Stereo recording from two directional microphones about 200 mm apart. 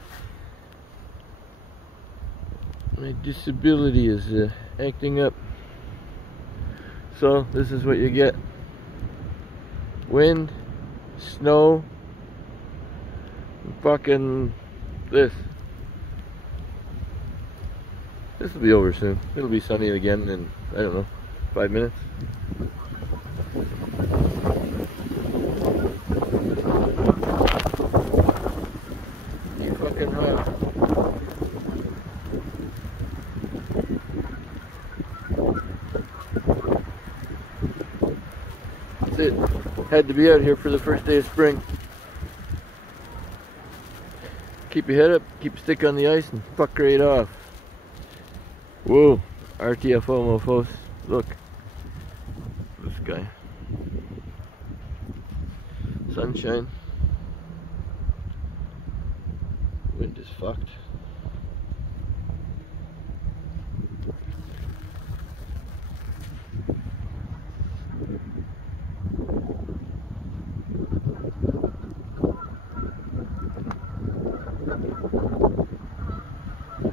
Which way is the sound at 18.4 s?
15° left (ahead or behind).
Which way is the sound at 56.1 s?
10° left (ahead or behind).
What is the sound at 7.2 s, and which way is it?
Speech, 10° left (ahead or behind).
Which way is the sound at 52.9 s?
10° right (ahead or behind).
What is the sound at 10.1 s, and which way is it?
Speech, 20° left (ahead or behind).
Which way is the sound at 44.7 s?
5° right (ahead or behind).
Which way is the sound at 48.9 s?
5° right (ahead or behind).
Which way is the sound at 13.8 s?
10° left (ahead or behind).